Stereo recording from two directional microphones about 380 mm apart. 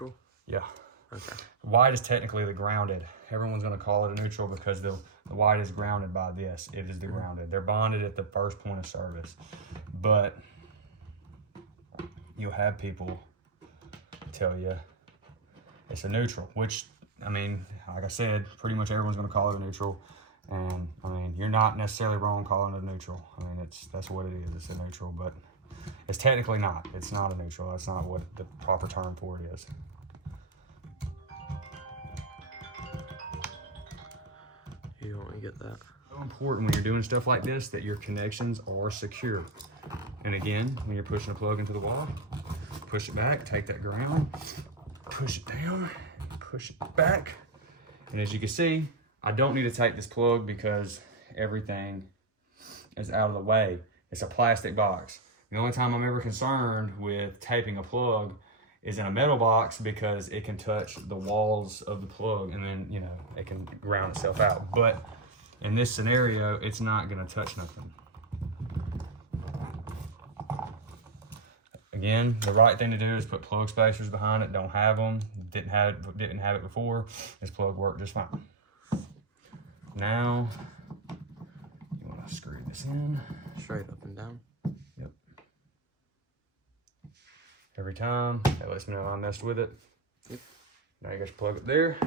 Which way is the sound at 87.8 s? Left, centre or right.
Right.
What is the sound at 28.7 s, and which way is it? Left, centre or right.
Speech, right.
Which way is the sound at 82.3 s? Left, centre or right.
Centre.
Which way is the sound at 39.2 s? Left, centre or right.
Right.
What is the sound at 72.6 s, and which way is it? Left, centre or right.
Speech, right.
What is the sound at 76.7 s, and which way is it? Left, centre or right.
Speech, right.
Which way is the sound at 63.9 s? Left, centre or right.
Right.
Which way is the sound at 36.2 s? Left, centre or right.
Right.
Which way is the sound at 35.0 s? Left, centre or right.
Centre.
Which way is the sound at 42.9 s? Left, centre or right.
Right.